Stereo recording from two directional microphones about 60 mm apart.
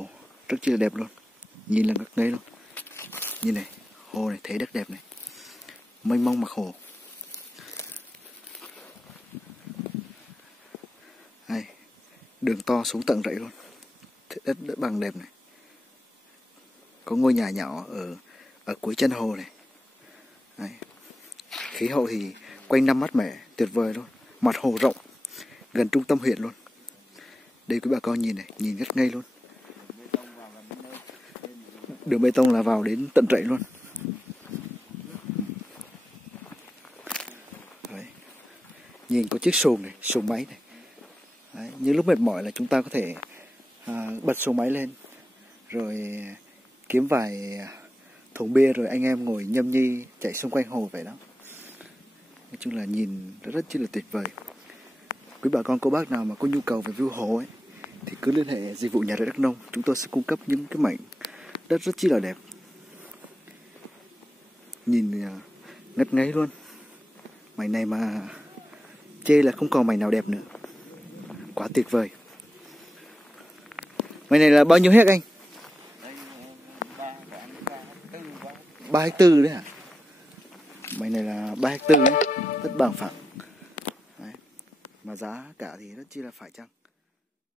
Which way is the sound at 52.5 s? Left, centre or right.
Centre.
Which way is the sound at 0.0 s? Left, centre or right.
Centre.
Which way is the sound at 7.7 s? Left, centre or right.
Left.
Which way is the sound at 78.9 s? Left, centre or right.
Right.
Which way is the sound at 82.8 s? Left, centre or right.
Centre.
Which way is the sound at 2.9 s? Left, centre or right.
Left.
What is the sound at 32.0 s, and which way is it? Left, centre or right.
Speech, centre.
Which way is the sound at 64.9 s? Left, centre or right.
Centre.